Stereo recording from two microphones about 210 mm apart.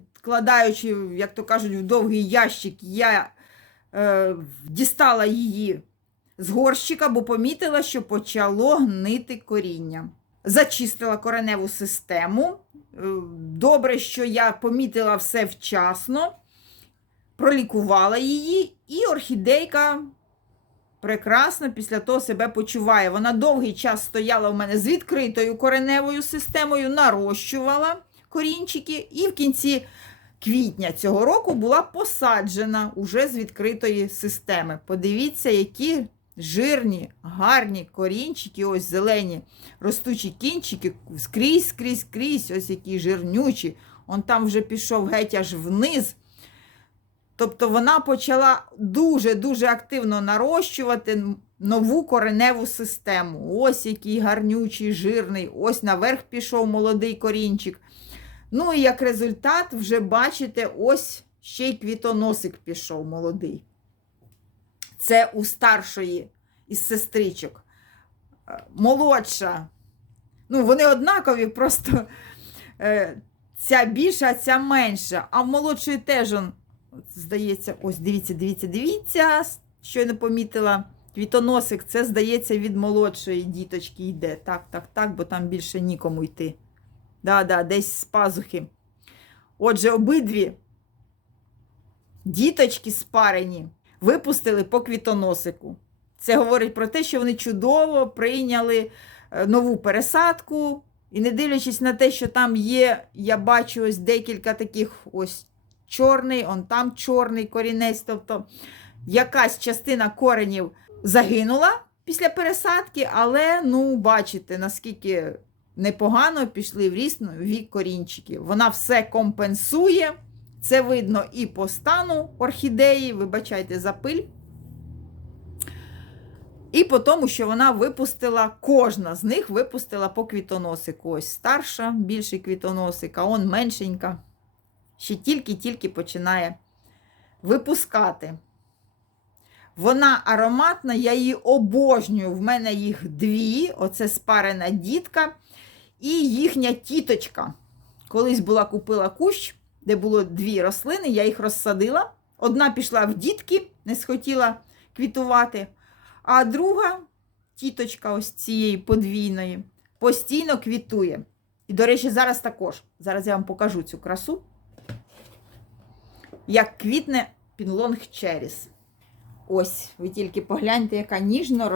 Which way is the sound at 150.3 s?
60° left (ahead or behind).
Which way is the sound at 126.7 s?
55° left (ahead or behind).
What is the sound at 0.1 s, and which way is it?
Speech, 55° left (ahead or behind).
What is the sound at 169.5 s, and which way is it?
Speech, 30° left (ahead or behind).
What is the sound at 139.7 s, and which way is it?
Speech, 55° left (ahead or behind).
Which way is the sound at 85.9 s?
60° left (ahead or behind).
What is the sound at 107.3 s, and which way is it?
Speech, 50° left (ahead or behind).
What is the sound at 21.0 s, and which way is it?
Speech, 55° left (ahead or behind).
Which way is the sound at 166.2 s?
55° left (ahead or behind).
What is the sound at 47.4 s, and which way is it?
A woman's voice, 55° left (ahead or behind).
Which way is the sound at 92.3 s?
55° left (ahead or behind).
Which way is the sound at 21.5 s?
55° left (ahead or behind).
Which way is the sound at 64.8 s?
55° left (ahead or behind).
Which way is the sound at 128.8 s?
55° left (ahead or behind).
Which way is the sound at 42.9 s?
55° left (ahead or behind).